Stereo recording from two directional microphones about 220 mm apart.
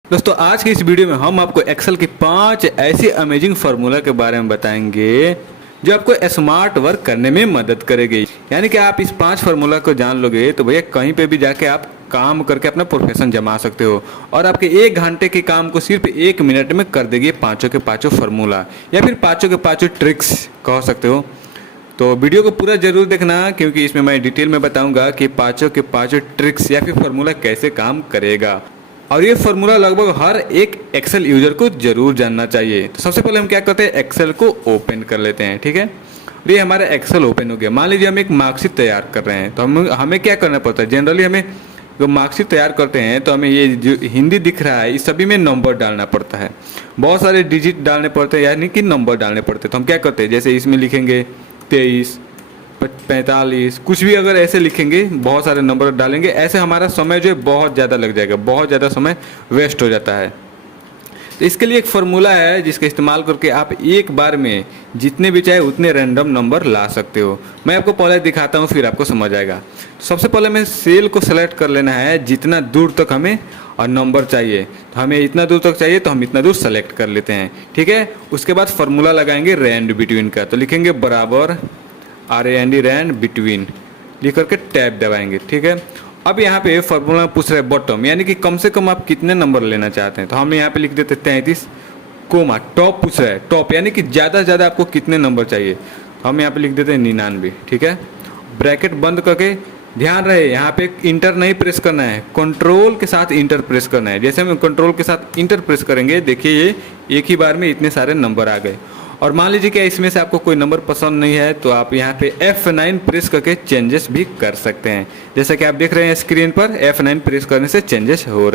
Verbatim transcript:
दोस्तों आज की इस वीडियो में हम आपको एक्सेल की पांच ऐसी अमेजिंग फार्मूला के बारे में बताएंगे जो आपको स्मार्ट वर्क करने में मदद करेगी। यानी कि आप इस पांच फार्मूला को जान लोगे तो भैया कहीं पे भी जाके आप काम करके अपना प्रोफेशन जमा सकते हो और आपके एक घंटे के काम को सिर्फ एक मिनट में कर देगी पांचों के पांचों फार्मूला या फिर पांचों के पांचों ट्रिक्स कह सकते हो। तो वीडियो को पूरा जरूर देखना क्योंकि इसमें मैं डिटेल में बताऊंगा कि पांचों के पांचों ट्रिक्स या फिर फार्मूला कैसे काम करेगा और ये फार्मूला लगभग हर एक एक्सेल यूजर को जरूर जानना चाहिए। तो सबसे पहले हम क्या करते हैं, एक्सेल को ओपन कर लेते हैं। ठीक है, ये हमारा एक्सेल ओपन हो गया। मान लीजिए हम एक मार्कशीट तैयार कर रहे हैं तो हम हमें क्या करना पड़ता है, जनरली हमें जो मार्कशीट तैयार करते हैं तो हमें ये जो हिंदी दिख रहा है इस सभी में नंबर डालना पड़ता है, बहुत सारे डिजिट डालने पड़ते हैं यानी कि नंबर डालने पड़ते हैं। तो हम क्या करते हैं, जैसे इसमें लिखेंगे तेईस पैंतालीस कुछ भी अगर ऐसे लिखेंगे बहुत सारे नंबर डालेंगे, ऐसे हमारा समय जो है बहुत ज़्यादा लग जाएगा, बहुत ज़्यादा समय वेस्ट हो जाता है। तो इसके लिए एक फार्मूला है जिसका इस्तेमाल करके आप एक बार में जितने भी चाहे उतने रैंडम नंबर ला सकते हो। मैं आपको पहले दिखाता हूँ फिर आपको समझ आएगा। सबसे पहले हमें सेल को सेलेक्ट कर लेना है जितना दूर तक हमें और नंबर चाहिए, तो हमें इतना दूर तक चाहिए तो हम इतना दूर सेलेक्ट कर लेते हैं। ठीक है, उसके बाद फार्मूला लगाएंगे रैंड बिटवीन का, तो लिखेंगे बराबर R A N D Rand between लिख करके टैब दबाएंगे। ठीक है, अब यहाँ पे फार्मूला पूछ रहे बॉटम यानी कि कम से कम आप कितने नंबर लेना चाहते हैं, तो हम यहाँ पे लिख देते तैंतीस कोमा टॉप पूछ रहा है, टॉप यानी कि ज़्यादा से ज़्यादा आपको कितने नंबर चाहिए, तो हम यहाँ पे लिख देते हैं निन्यानवे। ठीक है, ब्रैकेट बंद करके ध्यान रहे यहाँ पे इंटर नहीं प्रेस करना है, कंट्रोल के साथ इंटर प्रेस करना है। जैसे हम कंट्रोल के साथ इंटर प्रेस करेंगे देखिए ये एक ही बार में इतने सारे नंबर आ गए। और मान लीजिए कि इसमें से आपको कोई नंबर पसंद नहीं है तो आप यहाँ पे एफ नाइन प्रेस करके चेंजेस भी कर सकते हैं। जैसा कि आप देख रहे हैं स्क्रीन पर एफ नाइन प्रेस करने से चेंजेस हो रहे हैं।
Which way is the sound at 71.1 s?
50° right (ahead or behind).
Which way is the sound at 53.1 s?
50° right (ahead or behind).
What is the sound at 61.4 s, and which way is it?
A man's voice, 50° right (ahead or behind).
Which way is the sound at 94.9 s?
50° right (ahead or behind).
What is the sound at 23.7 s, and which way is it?
A man's voice, 50° right (ahead or behind).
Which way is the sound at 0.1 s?
55° right (ahead or behind).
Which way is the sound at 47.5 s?
50° right (ahead or behind).